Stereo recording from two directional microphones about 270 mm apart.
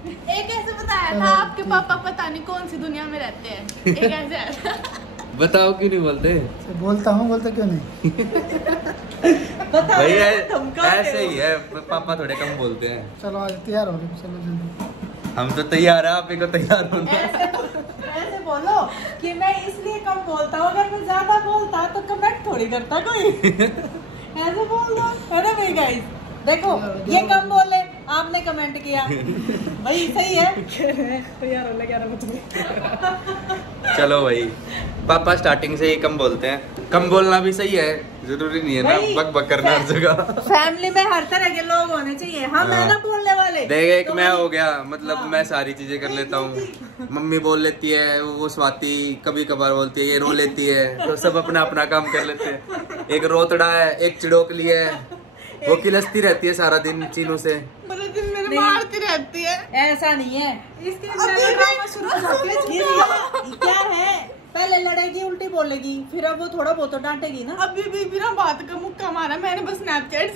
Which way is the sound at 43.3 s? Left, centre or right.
Left.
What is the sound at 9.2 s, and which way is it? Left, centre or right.
A man's voice, centre.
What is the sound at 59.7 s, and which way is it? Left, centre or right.
A woman's voice, left.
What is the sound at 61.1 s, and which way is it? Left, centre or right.
Speech, centre.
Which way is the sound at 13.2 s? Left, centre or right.
Centre.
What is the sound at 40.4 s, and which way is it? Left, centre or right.
A man's voice, centre.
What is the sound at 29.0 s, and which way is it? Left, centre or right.
A woman's voice, right.